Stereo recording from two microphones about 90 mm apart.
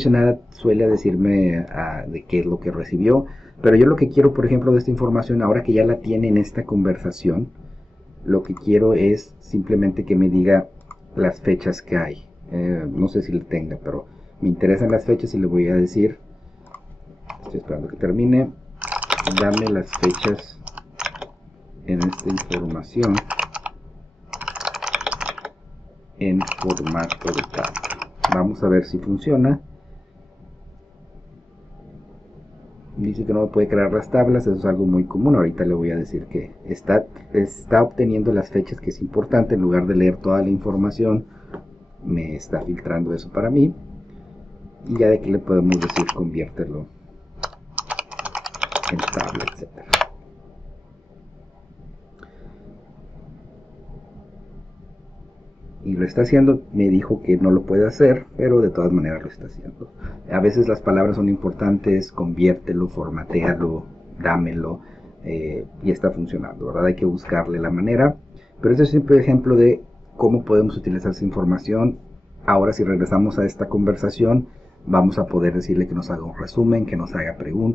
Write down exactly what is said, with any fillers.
nada suele decirme uh, de qué es lo que recibió, pero yo lo que quiero, por ejemplo, de esta información, ahora que ya la tiene en esta conversación, lo que quiero es simplemente que me diga las fechas que hay. Eh, no sé si le tenga, pero me interesan las fechas y le voy a decir, estoy esperando que termine, dame las fechas en esta información en formato de tabla. Vamos a ver si funciona. Dice que no me puede crear las tablas, eso es algo muy común. Ahorita le voy a decir que está, está obteniendo las fechas, que es importante. En lugar de leer toda la información, me está filtrando eso para mí. Y ya de aquí le podemos decir conviértelo en tabla, etcétera. Y lo está haciendo. Me dijo que no lo puede hacer, pero de todas maneras lo está haciendo. A veces las palabras son importantes, conviértelo, formatéalo, dámelo, eh, y está funcionando, ¿verdad? Hay que buscarle la manera, pero este es un ejemplo de cómo podemos utilizar esa información. Ahora, si regresamos a esta conversación, vamos a poder decirle que nos haga un resumen, que nos haga preguntas.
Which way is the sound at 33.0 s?
5° right (ahead or behind).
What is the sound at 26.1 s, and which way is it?
Speech, 5° right (ahead or behind).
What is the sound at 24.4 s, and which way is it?
Typing, 10° right (ahead or behind).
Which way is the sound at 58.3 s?
5° right (ahead or behind).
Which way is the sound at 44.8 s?
5° right (ahead or behind).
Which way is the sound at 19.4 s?
15° right (ahead or behind).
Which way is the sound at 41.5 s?
15° right (ahead or behind).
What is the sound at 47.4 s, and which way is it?
Computer keyboard, 15° right (ahead or behind).